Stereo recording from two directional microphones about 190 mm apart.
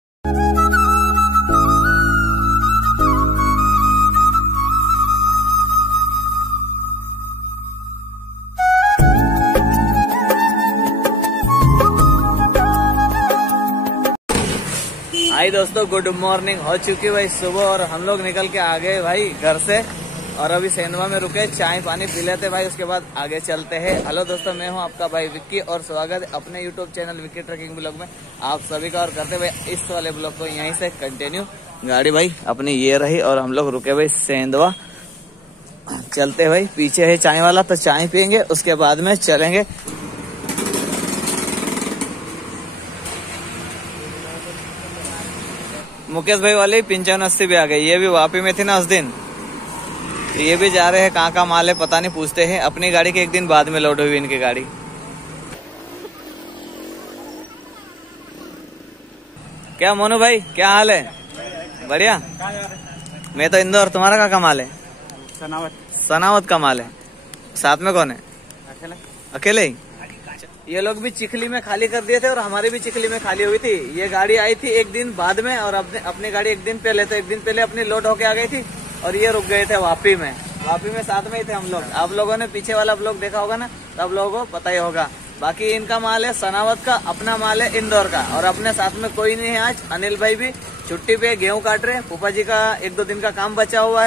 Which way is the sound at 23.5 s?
15° left (ahead or behind).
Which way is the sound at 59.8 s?
10° right (ahead or behind).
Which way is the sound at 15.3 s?
10° left (ahead or behind).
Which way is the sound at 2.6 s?
Centre (ahead or behind).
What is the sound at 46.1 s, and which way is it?
Speech, 5° right (ahead or behind).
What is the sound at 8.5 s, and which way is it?
Music, centre (ahead or behind).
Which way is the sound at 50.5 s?
5° right (ahead or behind).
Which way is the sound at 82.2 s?
10° left (ahead or behind).